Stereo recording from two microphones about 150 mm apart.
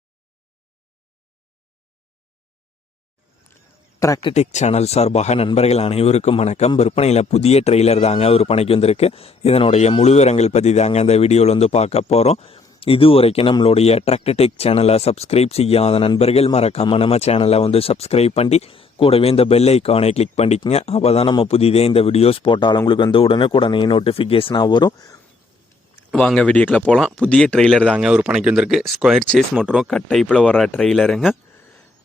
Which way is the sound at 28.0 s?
5° right (ahead or behind).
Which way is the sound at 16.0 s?
40° left (ahead or behind).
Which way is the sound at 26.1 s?
5° left (ahead or behind).